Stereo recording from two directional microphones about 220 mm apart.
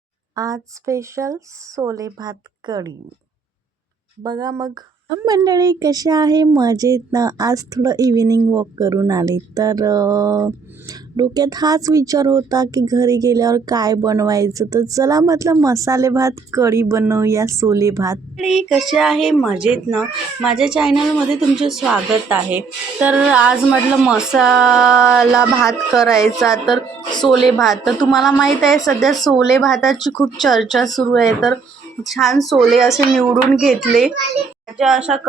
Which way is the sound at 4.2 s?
15° right (ahead or behind).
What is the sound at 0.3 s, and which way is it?
A woman's voice, 15° right (ahead or behind).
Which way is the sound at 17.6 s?
15° right (ahead or behind).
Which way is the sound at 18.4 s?
Centre (ahead or behind).